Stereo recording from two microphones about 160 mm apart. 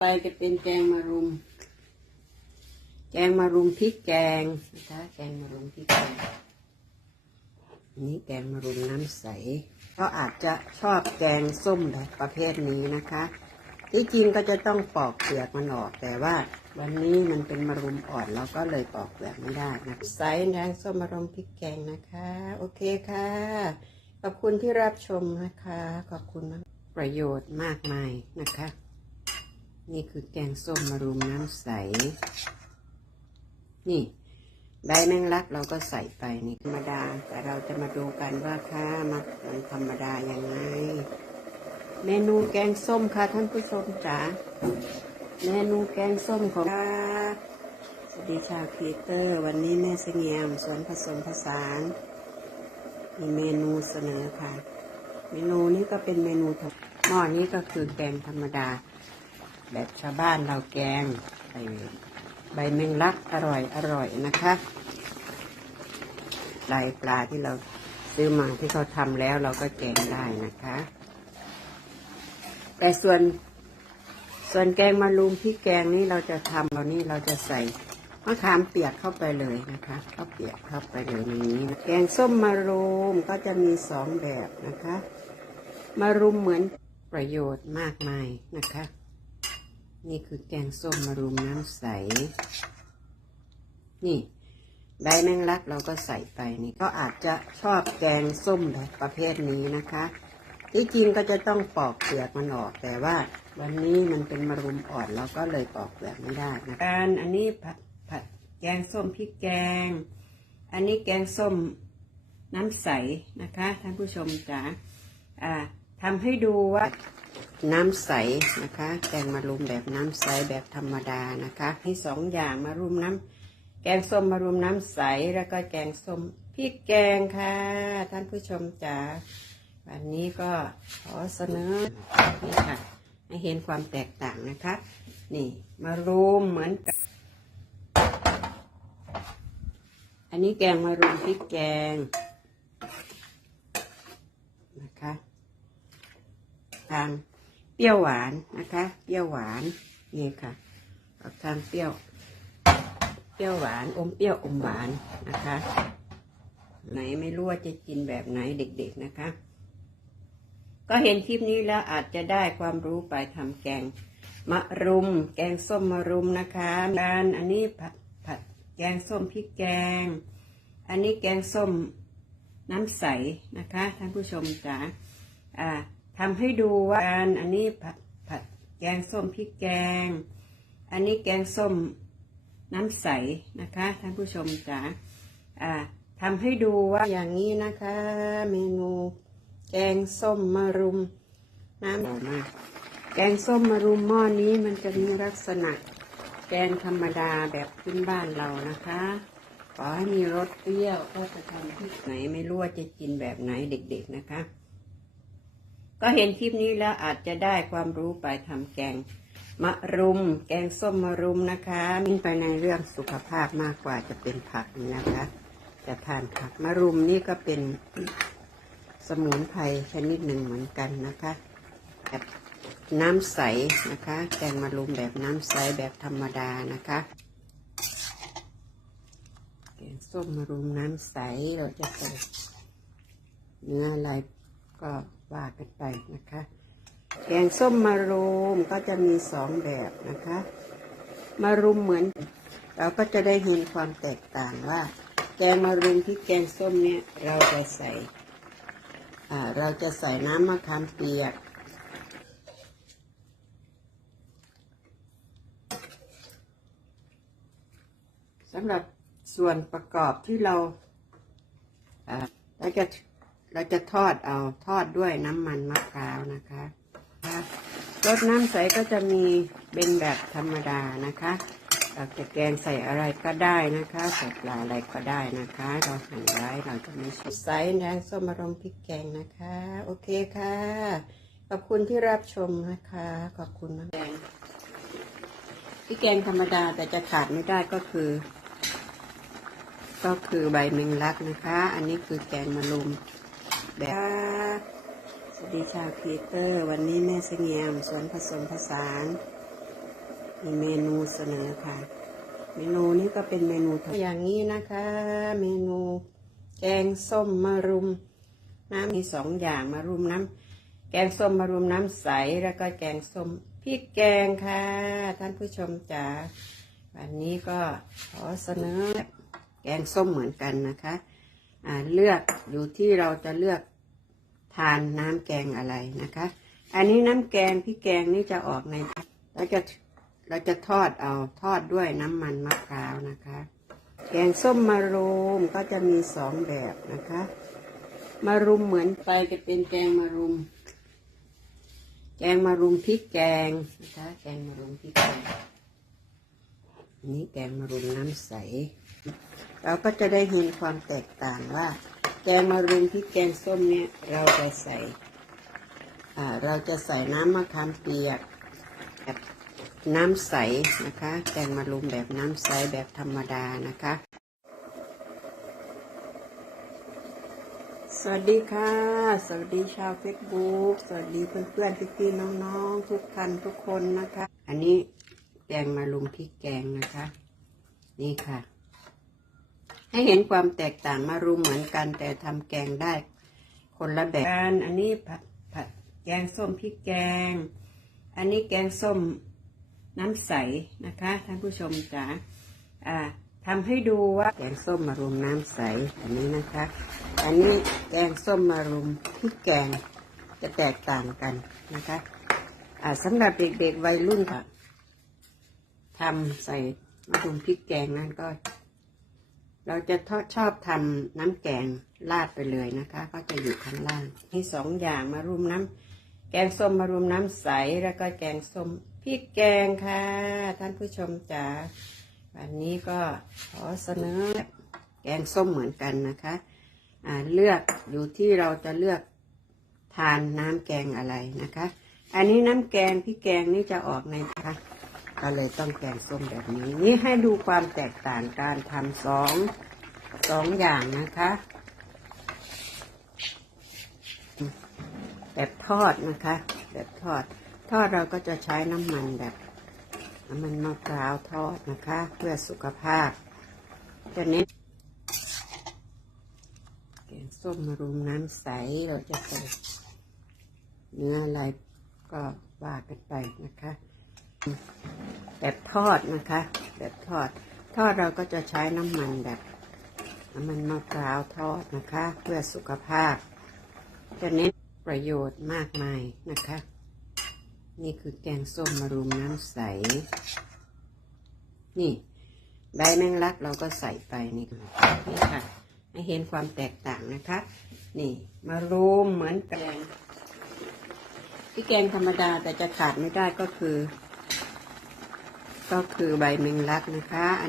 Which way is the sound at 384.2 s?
10° left (ahead or behind).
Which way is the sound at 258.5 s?
15° left (ahead or behind).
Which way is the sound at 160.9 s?
10° left (ahead or behind).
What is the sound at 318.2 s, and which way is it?
A woman's voice, centre (ahead or behind).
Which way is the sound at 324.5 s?
10° left (ahead or behind).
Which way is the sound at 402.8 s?
10° left (ahead or behind).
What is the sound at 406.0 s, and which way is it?
A woman's voice, 10° left (ahead or behind).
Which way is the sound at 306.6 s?
5° right (ahead or behind).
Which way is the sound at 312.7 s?
10° right (ahead or behind).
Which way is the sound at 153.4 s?
10° right (ahead or behind).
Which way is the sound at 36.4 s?
15° right (ahead or behind).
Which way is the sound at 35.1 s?
15° right (ahead or behind).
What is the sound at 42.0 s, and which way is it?
A woman's voice, 5° right (ahead or behind).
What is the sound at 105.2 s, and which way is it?
Speech, 20° left (ahead or behind).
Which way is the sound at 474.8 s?
Centre (ahead or behind).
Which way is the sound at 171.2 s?
10° left (ahead or behind).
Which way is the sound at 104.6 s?
Centre (ahead or behind).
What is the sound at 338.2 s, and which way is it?
Speech, centre (ahead or behind).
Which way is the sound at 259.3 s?
10° left (ahead or behind).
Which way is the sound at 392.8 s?
10° left (ahead or behind).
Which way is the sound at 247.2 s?
45° left (ahead or behind).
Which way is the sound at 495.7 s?
10° left (ahead or behind).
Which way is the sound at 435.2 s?
20° left (ahead or behind).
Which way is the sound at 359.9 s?
Centre (ahead or behind).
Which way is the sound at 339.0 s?
35° left (ahead or behind).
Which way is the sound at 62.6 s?
10° left (ahead or behind).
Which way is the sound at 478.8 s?
Centre (ahead or behind).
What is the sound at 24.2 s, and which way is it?
A woman's voice, centre (ahead or behind).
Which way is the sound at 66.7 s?
15° left (ahead or behind).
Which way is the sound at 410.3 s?
5° left (ahead or behind).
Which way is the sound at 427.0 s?
10° left (ahead or behind).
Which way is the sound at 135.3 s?
10° left (ahead or behind).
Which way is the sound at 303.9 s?
Centre (ahead or behind).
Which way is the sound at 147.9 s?
10° left (ahead or behind).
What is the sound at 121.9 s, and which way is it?
Speech, 10° left (ahead or behind).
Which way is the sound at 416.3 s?
10° left (ahead or behind).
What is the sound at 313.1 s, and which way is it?
Speech, 10° left (ahead or behind).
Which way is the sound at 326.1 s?
5° left (ahead or behind).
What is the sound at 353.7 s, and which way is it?
Speech, 45° left (ahead or behind).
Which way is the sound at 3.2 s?
5° left (ahead or behind).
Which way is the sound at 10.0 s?
20° left (ahead or behind).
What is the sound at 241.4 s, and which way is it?
Speech, centre (ahead or behind).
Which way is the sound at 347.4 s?
Centre (ahead or behind).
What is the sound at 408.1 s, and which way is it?
A woman's voice, 10° left (ahead or behind).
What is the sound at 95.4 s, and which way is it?
Speech, 15° left (ahead or behind).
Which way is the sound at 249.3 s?
25° left (ahead or behind).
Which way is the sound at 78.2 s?
20° left (ahead or behind).